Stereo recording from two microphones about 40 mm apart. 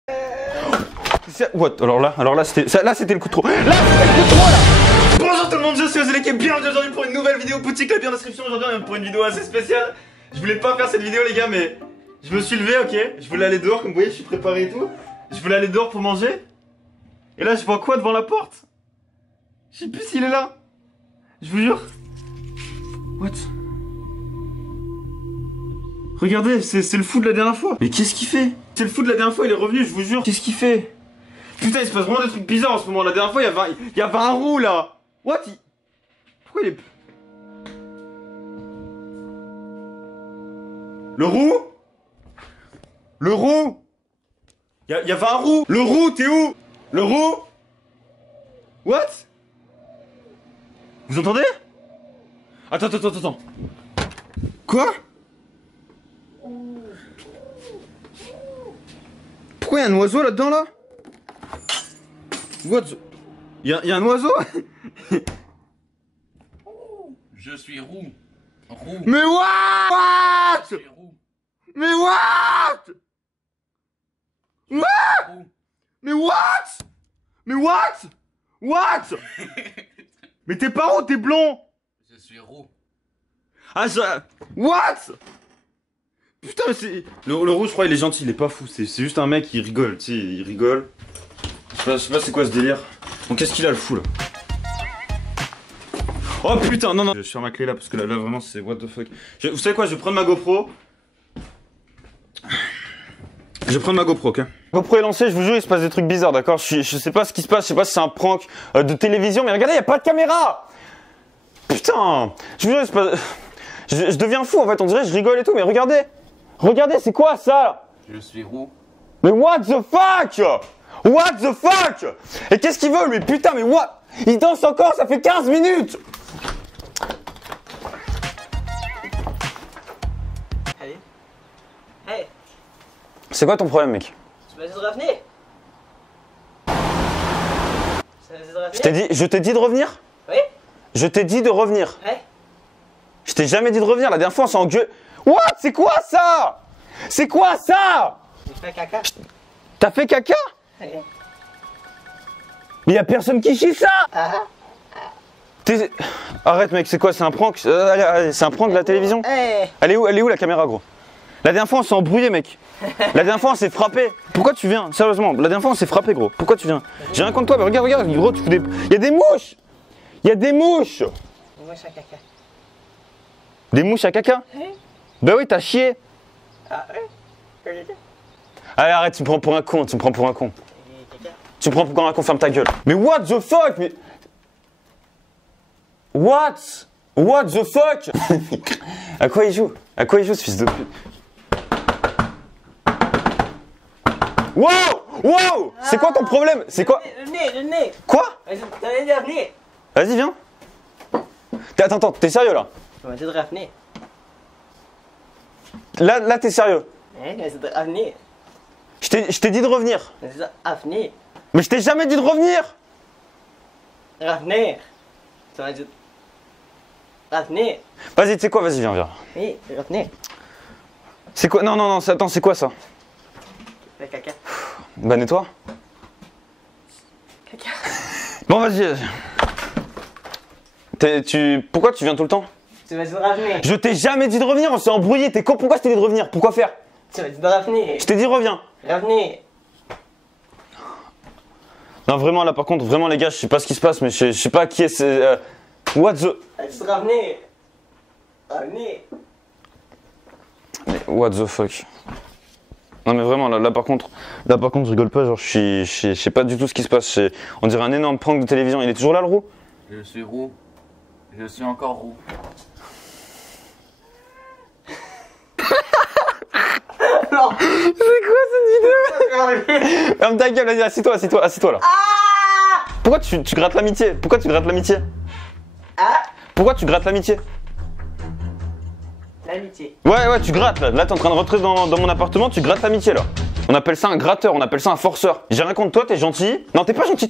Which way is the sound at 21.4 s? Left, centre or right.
Centre.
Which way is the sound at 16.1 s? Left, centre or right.
Centre.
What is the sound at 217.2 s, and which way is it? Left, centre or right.
Speech, centre.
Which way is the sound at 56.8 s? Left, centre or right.
Centre.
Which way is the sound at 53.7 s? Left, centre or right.
Centre.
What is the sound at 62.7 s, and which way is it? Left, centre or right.
A man's voice, centre.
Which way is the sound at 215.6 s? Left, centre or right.
Centre.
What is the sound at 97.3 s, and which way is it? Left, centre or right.
Speech, centre.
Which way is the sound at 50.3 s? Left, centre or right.
Centre.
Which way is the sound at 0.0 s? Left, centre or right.
Centre.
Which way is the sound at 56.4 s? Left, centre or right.
Centre.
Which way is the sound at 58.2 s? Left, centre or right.
Centre.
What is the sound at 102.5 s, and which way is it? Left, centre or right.
Speech, centre.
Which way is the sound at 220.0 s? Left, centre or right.
Centre.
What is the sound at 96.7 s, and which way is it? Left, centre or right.
Speech, left.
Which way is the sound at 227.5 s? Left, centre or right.
Centre.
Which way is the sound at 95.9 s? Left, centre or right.
Centre.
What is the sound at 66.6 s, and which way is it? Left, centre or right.
Babbling, centre.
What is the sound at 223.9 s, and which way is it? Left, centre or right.
Speech, centre.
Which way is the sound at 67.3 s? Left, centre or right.
Centre.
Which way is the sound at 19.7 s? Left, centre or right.
Centre.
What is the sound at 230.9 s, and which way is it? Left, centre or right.
Speech, centre.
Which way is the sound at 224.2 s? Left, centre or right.
Centre.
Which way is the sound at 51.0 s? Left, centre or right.
Centre.